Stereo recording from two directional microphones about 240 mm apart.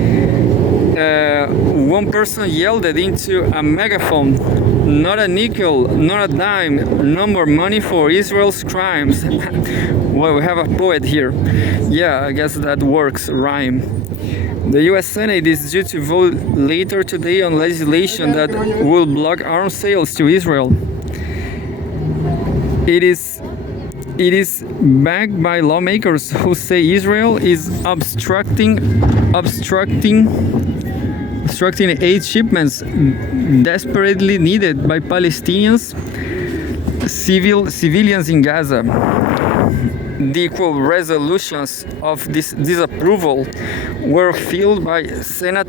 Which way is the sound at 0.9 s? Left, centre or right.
Left.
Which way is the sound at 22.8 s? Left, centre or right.
Left.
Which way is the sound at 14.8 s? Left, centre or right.
Left.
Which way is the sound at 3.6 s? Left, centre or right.
Left.